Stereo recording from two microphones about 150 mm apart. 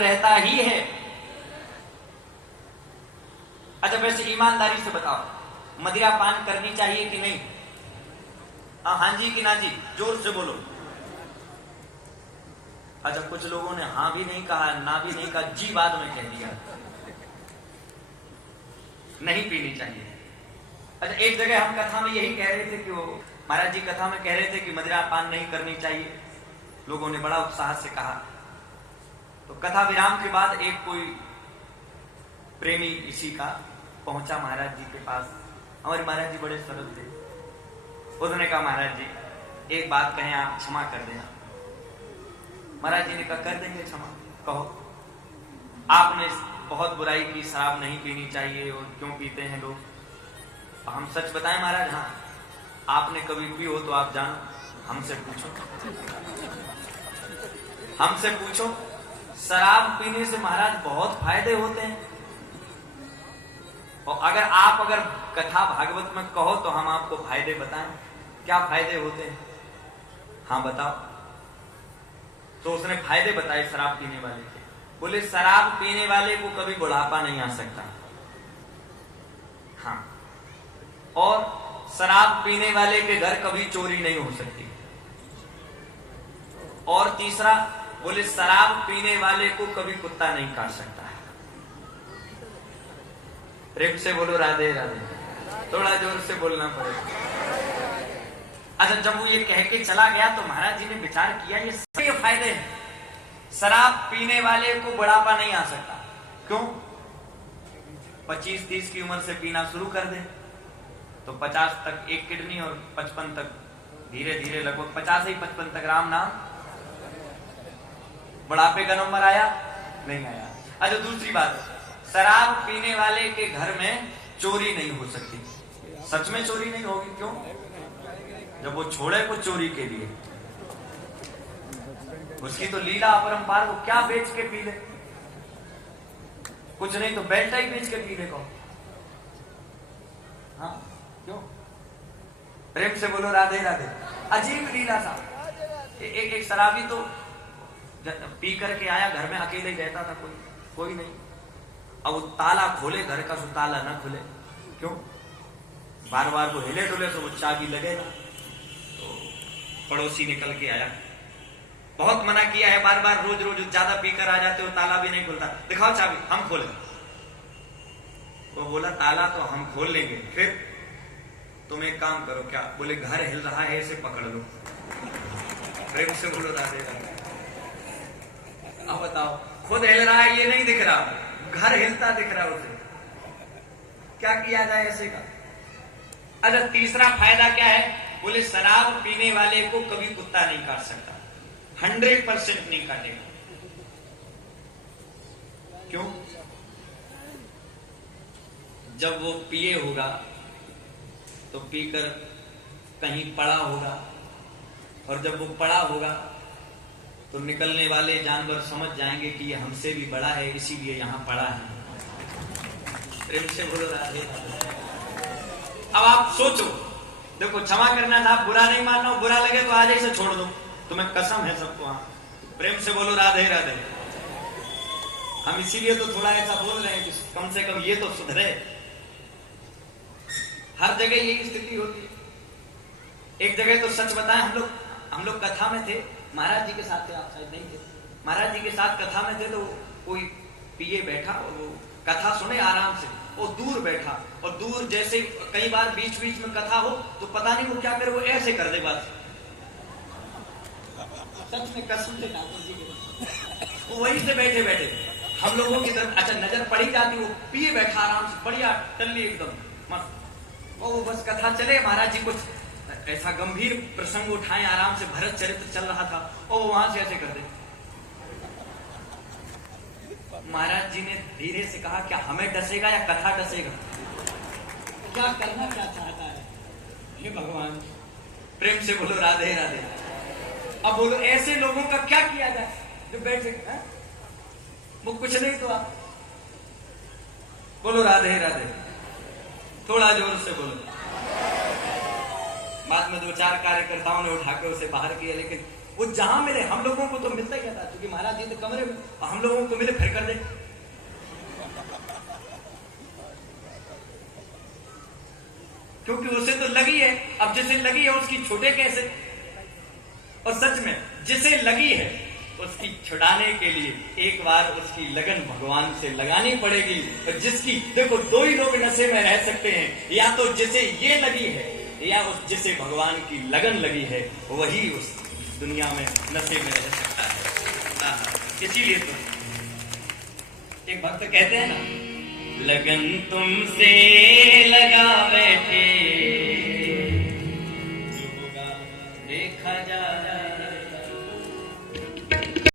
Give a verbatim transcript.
रहता ही है। अच्छा वैसे ईमानदारी से बताओ, मदिरा पान करनी चाहिए कि नहीं? हाँ जी कि ना जी? जोर से बोलो। अच्छा कुछ लोगों ने हाँ भी नहीं कहा, ना भी नहीं कहा, जी बाद में कह दिया नहीं पीनी चाहिए। अच्छा एक जगह हम कथा में यही कह रहे थे कि वो महाराज जी कथा में कह रहे थे कि मदिरा पान नहीं करनी चाहिए। लोगों ने बड़ा उत्साह से कहा। तो कथा विराम के बाद एक कोई प्रेमी इसी का पहुंचा महाराज जी के पास। हमारे महाराज जी बड़े सरल थे। उसने कहा महाराज जी एक बात कहें, आप क्षमा कर देना। महाराज जी ने कहा कर देंगे क्षमा, कहो। आपने बहुत बुराई की, शराब नहीं पीनी चाहिए और क्यों पीते हैं लोग? हम सच बताएं महाराज? हाँ। आपने कभी पी हो तो आप जानो, हमसे पूछो, हमसे पूछो। शराब पीने से महाराज बहुत फायदे होते हैं। और अगर आप अगर कथा भागवत में कहो तो हम आपको फायदे बताएं, क्या फायदे होते हैं? हाँ बताओ। तो उसने फायदे बताए शराब पीने वाले के। बोले शराब पीने वाले को कभी बुढ़ापा नहीं आ सकता। हाँ। और शराब पीने वाले के घर कभी चोरी नहीं हो सकती। और तीसरा बोले शराब पीने वाले को कभी कुत्ता नहीं काट सकता है। प्रेम से बोलो राधे राधे। थोड़ा जोर से बोलना पड़ेगा। अच्छा जब वो ये कह के चला गया तो महाराज जी ने विचार किया ये सभी फायदे हैं। शराब पीने वाले को बुढ़ापा नहीं आ सकता। क्यों? पच्चीस तीस की उम्र से पीना शुरू कर दे तो पचास तक एक किडनी और पचपन तक धीरे धीरे लगभग पचास ही पचपन तक राम नाम, बुढ़ापे का नंबर आया नहीं आया। अच्छा दूसरी बात, शराब पीने वाले के घर में चोरी नहीं हो सकती। सच में चोरी नहीं होगी। क्यों? जब वो छोड़े को चोरी के लिए, उसकी तो लीला अपरंपार, वो क्या बेच के पी ले? कुछ नहीं तो बेल्ट ही बेच के पी ले को। हाँ क्यों? प्रेम से बोलो राधे राधे। अजीब लीला सा। एक एक शराबी तो पी करके आया, घर में अकेले ही रहता था, कोई कोई नहीं। अब वो ताला खोले घर का, सो ताला ना खुले। क्यों? बार बार वो हिले डुले तो वो चाबी लगेगा। तो पड़ोसी निकल के आया, बहुत मना किया है, बार बार रोज रोज ज्यादा पीकर आ जाते हो, ताला भी नहीं खुलता, दिखाओ चाबी हम खोले। वो बोला ताला तो हम खोल लेंगे, फिर तुम एक काम करो। क्या? बोले घर हिल रहा है, इसे पकड़ लो। प्रेम से बोलो राधे राधे। अब बताओ, खुद हिल रहा है ये नहीं दिख रहा, घर हिलता दिख रहा है उसे, क्या किया जाए ऐसे का? अच्छा, तीसरा फायदा क्या है? बोले शराब पीने वाले को कभी कुत्ता नहीं काट सकता, हंड्रेड परसेंट नहीं काटेगा। क्यों? जब वो पिए होगा तो पीकर कहीं पड़ा होगा, और जब वो पड़ा होगा तो निकलने वाले जानवर समझ जाएंगे कि ये हमसे भी बड़ा है, इसीलिए यहां पड़ा है। प्रेम से बोलो राधे। अब आप सोचो, देखो क्षमा करना ना, बुरा नहीं मानना, बुरा लगे तो आज ही से छोड़ दो, तुम्हें कसम है सबको। हाँ, प्रेम से बोलो राधे राधे। हम इसीलिए तो थोड़ा ऐसा बोल रहे हैं कि कम से कम ये तो सुधरे। हर जगह यही स्थिति होती है। एक जगह तो सच बताएं, हम लोग हम लोग कथा में थे, महाराज जी के साथ थे, आप शायद नहीं थे, महाराज जी के साथ कथा में थे, तो कोई पिए बैठा और वो कथा सुने आराम से, वो दूर बैठा, और दूर जैसे कई बार बीच बीच में कथा हो तो पता नहीं वो क्या करे, वो ऐसे कर दे बस। सच में कसम से ठाकुर जी के वो वहीं से बैठे बैठे हम लोगों की तरफ अच्छा नजर पड़ी जाती, वो पिए बैठा आराम से, बढ़िया टल्ली एकदम मस्त, वो बस कथा चले, महाराज जी कुछ ऐसा गंभीर प्रसंग उठाए, आराम से भरत चरित्र चल रहा था, और वो वहां से ऐसे कर दे। महाराज जी ने धीरे से कहा, क्या हमें डसेगा या कथा डसेगा? क्या करना क्या चाहता है? हे भगवान, प्रेम से बोलो राधे राधे। अब बोलो ऐसे लोगों का क्या किया जाए जो बैठे है? वो कुछ नहीं तो आप बोलो राधे राधे, थोड़ा जोर से बोलो। बाद में दो चार कार्यकर्ताओं ने उठा के उसे बाहर किया, लेकिन वो जहां मिले, हम लोगों को तो मिलता ही था, क्योंकि महाराज जी तो कमरे में, और हम लोगों को मिले फिर कर दे। क्योंकि उसे तो लगी है, अब जिसे लगी है उसकी छोटे कैसे? और सच में जिसे लगी है उसकी छुड़ाने के लिए एक बार उसकी लगन भगवान से लगानी पड़ेगी। और जिसकी, देखो दो ही लोग नशे में रह सकते हैं, या तो जिसे ये लगी है या उस जिसे भगवान की लगन लगी है, वही उस दुनिया में नशे में रह सकता है। इसीलिए तो एक भक्त कहते हैं ना, लगन तुमसे लगा बैठे देखा जा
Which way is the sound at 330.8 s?
65° right (ahead or behind).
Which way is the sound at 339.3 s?
85° right.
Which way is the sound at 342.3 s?
75° right (ahead or behind).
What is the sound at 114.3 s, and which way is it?
A man's voice, centre (ahead or behind).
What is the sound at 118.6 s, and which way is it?
A man's voice, centre (ahead or behind).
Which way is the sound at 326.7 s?
90° right.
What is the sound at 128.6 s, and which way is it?
A man's voice, centre (ahead or behind).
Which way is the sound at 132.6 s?
5° left (ahead or behind).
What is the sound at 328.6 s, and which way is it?
Speech, 90° right.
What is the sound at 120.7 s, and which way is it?
A man's voice, centre (ahead or behind).